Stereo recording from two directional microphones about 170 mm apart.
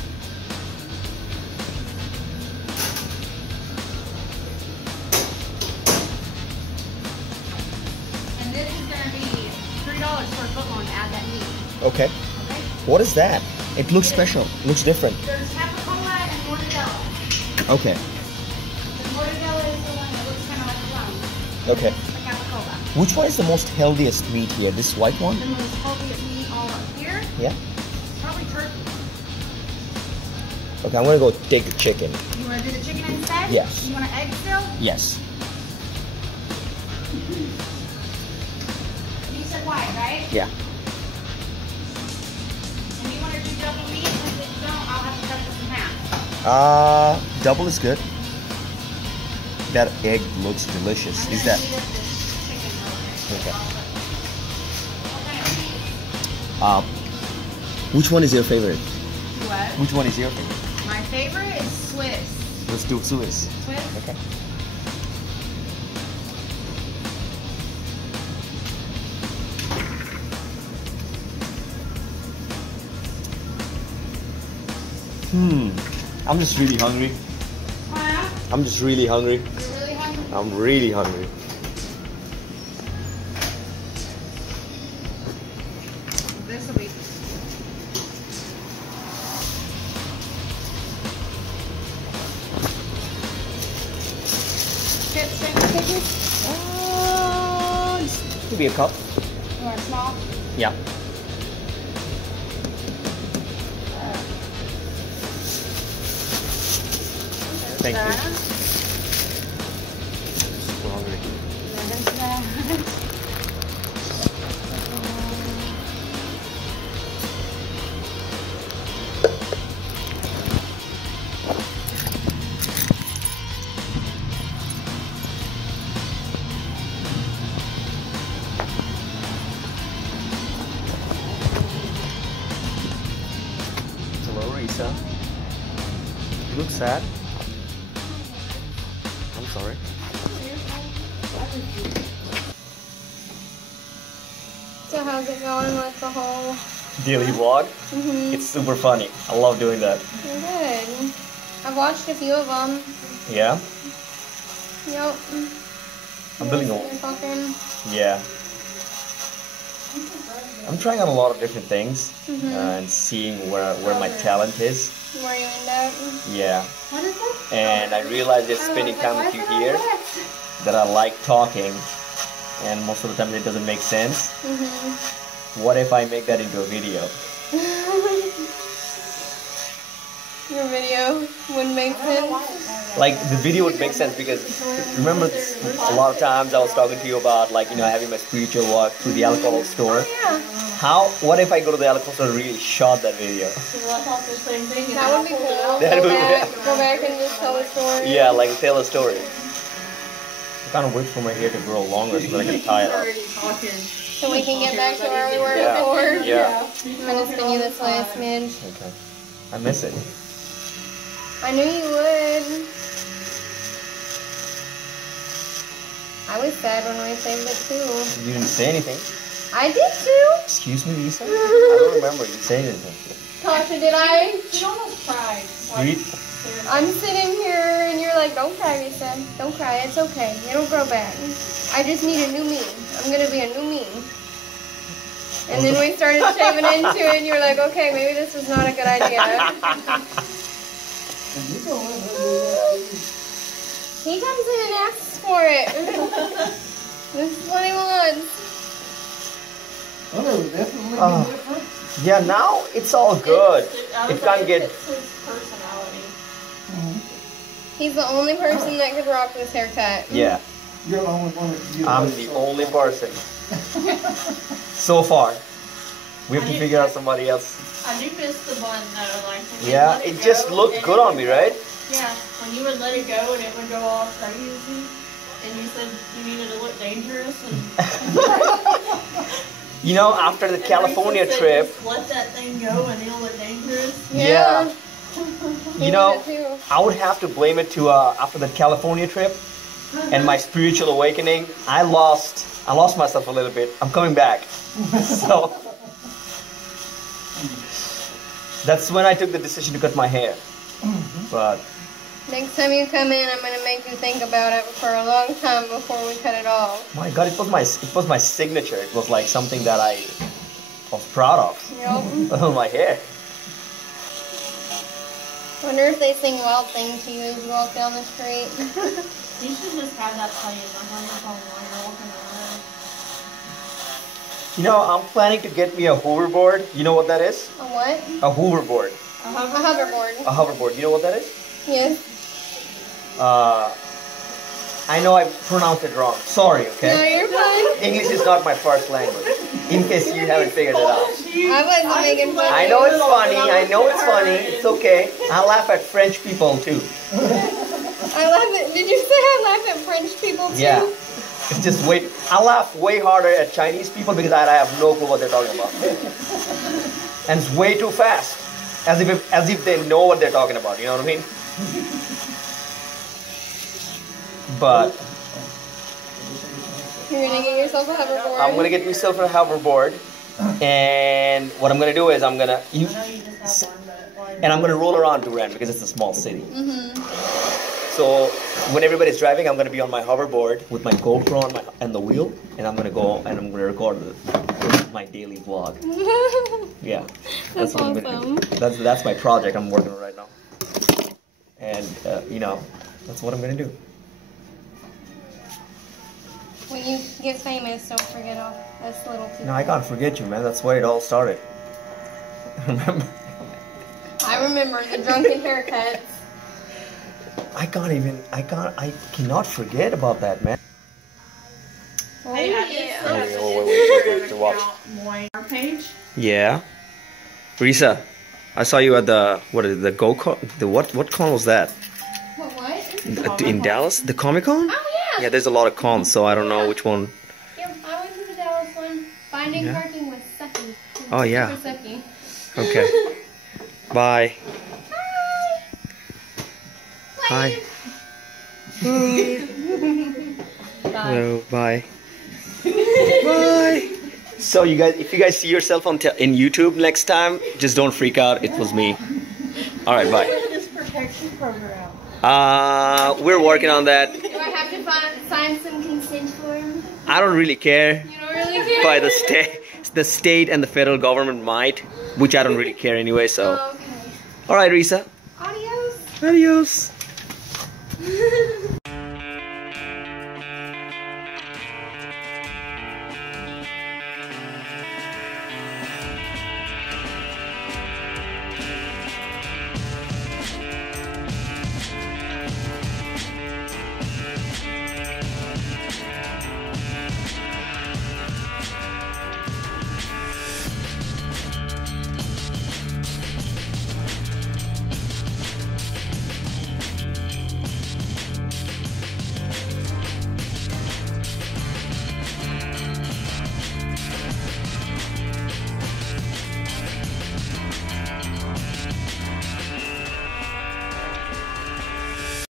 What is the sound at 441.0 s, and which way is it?
Speech, centre (ahead or behind).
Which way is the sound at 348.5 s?
20° left (ahead or behind).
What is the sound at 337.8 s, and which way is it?
Speech, centre (ahead or behind).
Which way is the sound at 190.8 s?
5° left (ahead or behind).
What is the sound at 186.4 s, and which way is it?
Speech, 5° left (ahead or behind).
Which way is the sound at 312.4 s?
5° left (ahead or behind).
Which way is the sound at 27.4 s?
40° right (ahead or behind).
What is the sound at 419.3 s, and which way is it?
Speech, centre (ahead or behind).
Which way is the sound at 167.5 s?
5° left (ahead or behind).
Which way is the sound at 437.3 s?
Centre (ahead or behind).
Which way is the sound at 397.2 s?
15° left (ahead or behind).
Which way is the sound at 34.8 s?
30° right (ahead or behind).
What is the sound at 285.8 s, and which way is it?
Speech, 5° left (ahead or behind).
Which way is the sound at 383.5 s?
Centre (ahead or behind).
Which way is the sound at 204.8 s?
5° left (ahead or behind).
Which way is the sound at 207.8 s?
10° right (ahead or behind).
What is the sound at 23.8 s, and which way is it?
Speech, 40° right (ahead or behind).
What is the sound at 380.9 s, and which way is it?
Speech, 65° left (ahead or behind).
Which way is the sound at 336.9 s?
25° left (ahead or behind).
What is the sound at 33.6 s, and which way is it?
A woman's voice, 30° right (ahead or behind).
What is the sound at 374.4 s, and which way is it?
A man's voice, centre (ahead or behind).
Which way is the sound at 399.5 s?
Centre (ahead or behind).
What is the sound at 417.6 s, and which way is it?
Speech, centre (ahead or behind).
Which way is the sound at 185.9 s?
5° left (ahead or behind).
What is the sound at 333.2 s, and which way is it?
Speech, centre (ahead or behind).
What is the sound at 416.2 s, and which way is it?
Speech, centre (ahead or behind).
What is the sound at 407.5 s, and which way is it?
Speech, centre (ahead or behind).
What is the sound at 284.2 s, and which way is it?
Speech, 5° left (ahead or behind).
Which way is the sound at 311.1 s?
Centre (ahead or behind).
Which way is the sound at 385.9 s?
30° left (ahead or behind).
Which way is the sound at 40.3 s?
15° right (ahead or behind).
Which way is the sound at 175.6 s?
5° left (ahead or behind).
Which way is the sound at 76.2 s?
20° right (ahead or behind).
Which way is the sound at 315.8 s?
20° left (ahead or behind).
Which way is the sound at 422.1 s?
10° right (ahead or behind).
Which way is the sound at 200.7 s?
5° left (ahead or behind).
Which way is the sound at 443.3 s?
Centre (ahead or behind).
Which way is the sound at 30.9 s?
30° right (ahead or behind).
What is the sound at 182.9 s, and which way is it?
Speech, centre (ahead or behind).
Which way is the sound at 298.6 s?
5° left (ahead or behind).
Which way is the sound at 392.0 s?
5° left (ahead or behind).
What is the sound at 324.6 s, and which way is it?
Speech, centre (ahead or behind).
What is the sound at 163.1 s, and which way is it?
Speech, 5° left (ahead or behind).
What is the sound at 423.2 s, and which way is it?
Speech, centre (ahead or behind).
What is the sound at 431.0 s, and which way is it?
Speech, centre (ahead or behind).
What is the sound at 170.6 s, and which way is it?
Speech, 5° left (ahead or behind).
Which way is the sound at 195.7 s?
Centre (ahead or behind).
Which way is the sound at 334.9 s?
5° left (ahead or behind).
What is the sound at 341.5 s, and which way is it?
A woman's voice, 25° left (ahead or behind).